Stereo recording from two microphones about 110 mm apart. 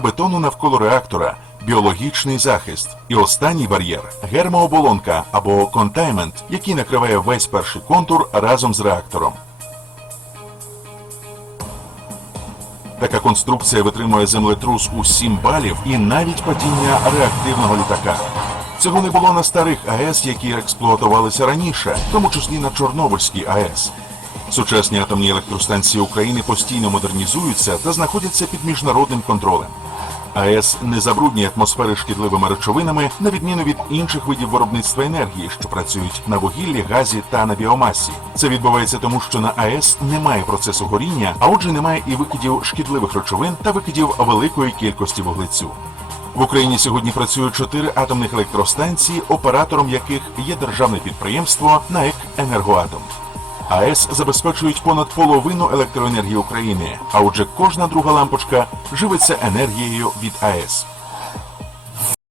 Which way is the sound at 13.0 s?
10° right (ahead or behind).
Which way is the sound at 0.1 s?
15° right (ahead or behind).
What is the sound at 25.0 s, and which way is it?
Speech, 10° right (ahead or behind).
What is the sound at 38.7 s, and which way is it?
Speech, 10° right (ahead or behind).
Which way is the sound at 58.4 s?
5° right (ahead or behind).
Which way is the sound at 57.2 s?
20° right (ahead or behind).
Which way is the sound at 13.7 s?
15° right (ahead or behind).